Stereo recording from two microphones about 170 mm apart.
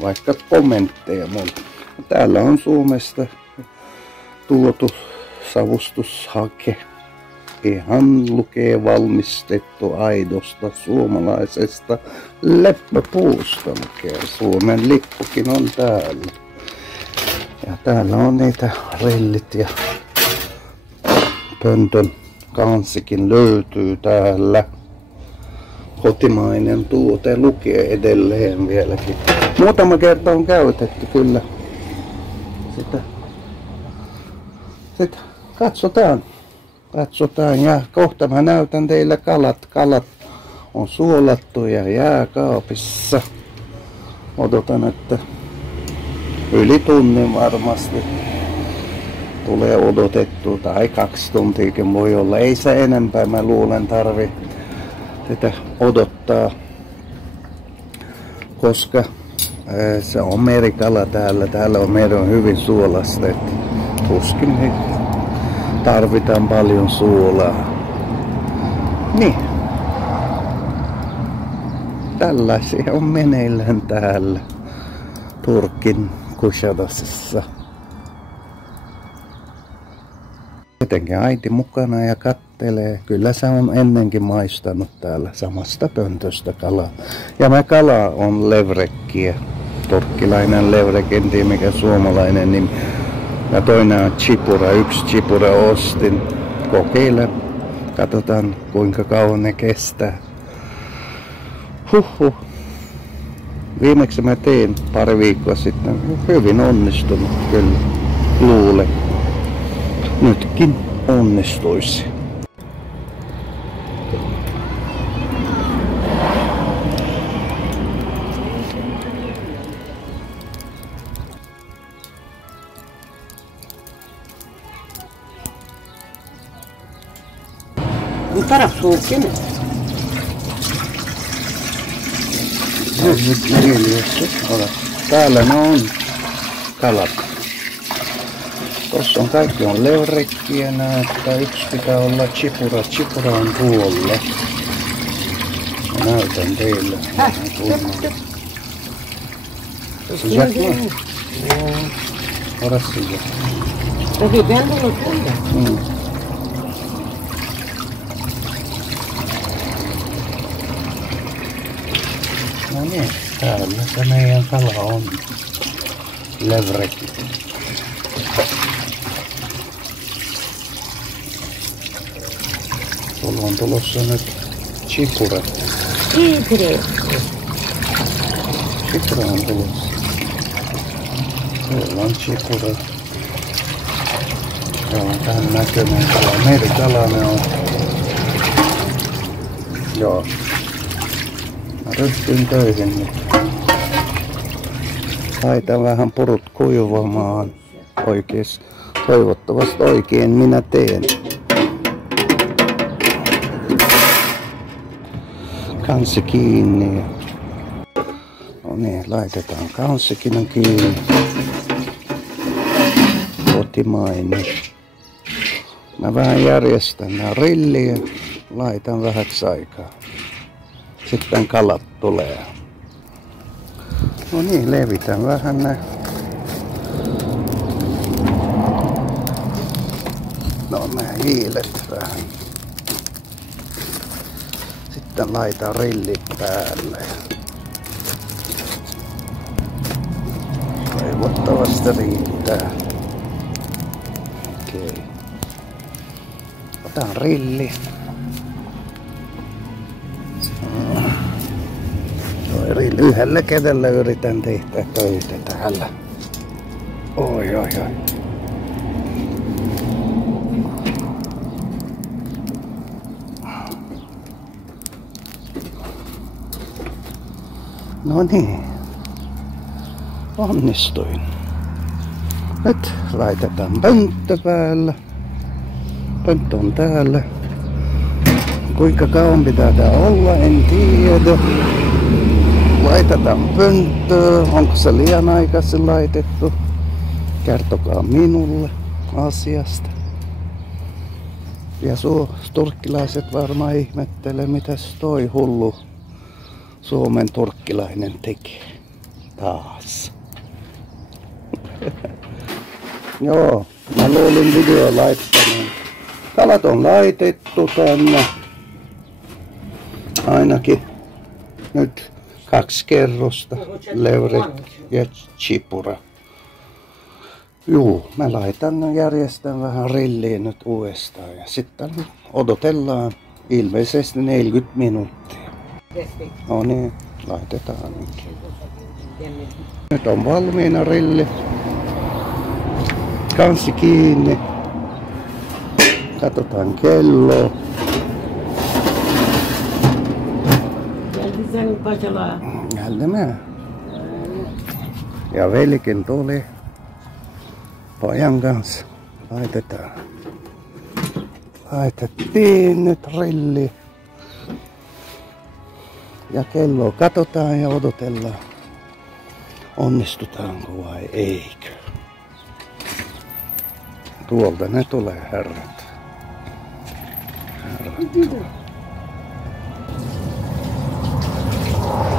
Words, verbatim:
vaikka kommentteja mulle. Täällä on Suomesta tuotu savustushake. Ihan lukee valmistettu aidosta suomalaisesta leppäpuusta lukee. Suomen lippukin on täällä. Ja täällä on niitä rillit ja pöntön kansikin löytyy täällä. Kotimainen tuote lukee edelleen vieläkin. Muutama kerta on käytetty kyllä. Sitä. Sitten katsotaan. Katsotaan ja kohta mä näytän teille kalat. Kalat on suolattu ja jääkaapissa. Odotan, että yli tunnin varmasti tulee odotettu tai kaksi tuntiakin voi olla. Ei se enempää mä luulen tarvi sitä odottaa, koska se on merikala täällä. Täällä on meidän hyvin suolasta. Tuskin tarvitaan paljon suolaa. Niin. Tällaisia on meneillään täällä Turkin Kuşadasıssa. Jotenkin äiti mukana ja kattelee. Kyllä se on ennenkin maistanut täällä samasta pöntöstä kalaa. Ja mä kala on levrekkiä. Turkkilainen levrek, en tiedä mikä suomalainen nimi. Ja toinen on chipura. Yksi chipura ostin. Kokeile. Katsotaan kuinka kauan ne kestää. Huhhuh. Viimeksi mä tein pari viikkoa sitten. Hyvin onnistunut kyllä. Luulen. Nytkin onnistuisi. Bu taraf soğuk değil mi? Nyt ne geliyorsun? Täällä ne on kalat. Tossa on kaikki on levrekkiä näyttää. Yksi pitää olla chipura. Chipura on tuolla. Mä näytän teille. Häh? Sıcak mı? Orası sıcak. Tabii ben de unuttum da. Hmm. No niin, täällä se meidän kala on. Levrekki. Tuolla on tulossa nyt chipura. Chipura. Chipura on tulossa. Tuolla on chipura. Täällä on tämän näköinen kala. Merikalainen on. Joo. Mä ryhtyin töihin nyt. Laitan vähän purut kuivamaan. Oikees. Toivottavasti oikein minä teen. Kansi kiinni. No niin, laitetaan kansikin kiinni. Kotimainen. Mä vähän järjestän nää rilliä. Laitan vähäksi aikaa. Sitten kalat tulee. No niin, levitän vähän nää. No mä hiilet vähän. Sitten laitan rillit päälle. Toivottavasti riittää. Okei. Okay. Otan rilli. Yhdellä kädellä yritän tehdä töitä täällä. Oi, oi, oi. No niin. Onnistuin. Nyt laitetaan pönttö päällä. Pönttö on täällä. Kuinka kauan pitää tää olla, en tiedä. Laitetaan pönttöä. Onko se liian aikaisin laitettu? Kertokaa minulle asiasta. Ja su turkkilaiset varmaan ihmettelee, mitäs toi hullu Suomen turkkilainen tekee. Taas. Joo, mä luulin video laittaneen. Kalat on laitettu tänne. Ainakin nyt kaksi kerrosta. Leuret ja chipura. Juu, mä laitan järjestän vähän rilliin nyt uudestaan. Ja sitten odotellaan ilmeisesti neljäkymmentä minuuttia. No niin, laitetaan nyt. Nyt on valmiina rilli. Kansi kiinni. Katsotaan kelloa. Jälleen mä. Ja velikin tuli pojan kanssa. Laitetaan. Laitettiin nyt rilli. Ja kelloa katsotaan ja odotellaan. Onnistutaanko vai eikö? Tuolta ne tulee, herrat. Herrat tulee.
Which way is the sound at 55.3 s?
5° left (ahead or behind).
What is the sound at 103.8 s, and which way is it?
Speech, 5° left (ahead or behind).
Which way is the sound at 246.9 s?
10° left (ahead or behind).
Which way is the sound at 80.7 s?
5° left (ahead or behind).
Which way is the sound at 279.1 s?
20° left (ahead or behind).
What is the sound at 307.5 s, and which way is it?
Speech, 30° right (ahead or behind).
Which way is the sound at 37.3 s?
10° left (ahead or behind).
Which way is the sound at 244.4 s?
30° left (ahead or behind).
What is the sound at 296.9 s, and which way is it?
Speech, 5° left (ahead or behind).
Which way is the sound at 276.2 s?
10° left (ahead or behind).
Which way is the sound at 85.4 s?
10° right (ahead or behind).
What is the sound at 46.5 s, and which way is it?
Speech, 5° left (ahead or behind).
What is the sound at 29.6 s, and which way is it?
Speech, 10° left (ahead or behind).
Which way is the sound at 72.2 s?
10° left (ahead or behind).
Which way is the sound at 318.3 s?
5° left (ahead or behind).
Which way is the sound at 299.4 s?
Centre (ahead or behind).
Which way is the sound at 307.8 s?
45° right (ahead or behind).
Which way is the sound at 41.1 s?
15° left (ahead or behind).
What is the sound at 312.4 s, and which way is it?
Speech, 5° left (ahead or behind).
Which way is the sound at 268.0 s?
20° left (ahead or behind).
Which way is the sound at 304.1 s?
20° right (ahead or behind).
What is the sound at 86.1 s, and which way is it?
Speech, 25° left (ahead or behind).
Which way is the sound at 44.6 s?
25° left (ahead or behind).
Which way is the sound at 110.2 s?
5° left (ahead or behind).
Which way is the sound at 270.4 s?
5° left (ahead or behind).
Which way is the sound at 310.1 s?
10° right (ahead or behind).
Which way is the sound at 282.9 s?
10° left (ahead or behind).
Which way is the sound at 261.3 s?
30° left (ahead or behind).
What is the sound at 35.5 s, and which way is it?
Speech, 25° left (ahead or behind).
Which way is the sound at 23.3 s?
10° left (ahead or behind).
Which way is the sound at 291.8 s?
15° left (ahead or behind).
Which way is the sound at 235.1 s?
5° left (ahead or behind).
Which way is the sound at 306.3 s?
15° right (ahead or behind).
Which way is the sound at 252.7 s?
25° left (ahead or behind).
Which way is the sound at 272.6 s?
20° left (ahead or behind).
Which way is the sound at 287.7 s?
10° left (ahead or behind).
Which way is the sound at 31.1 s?
25° left (ahead or behind).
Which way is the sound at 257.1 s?
10° left (ahead or behind).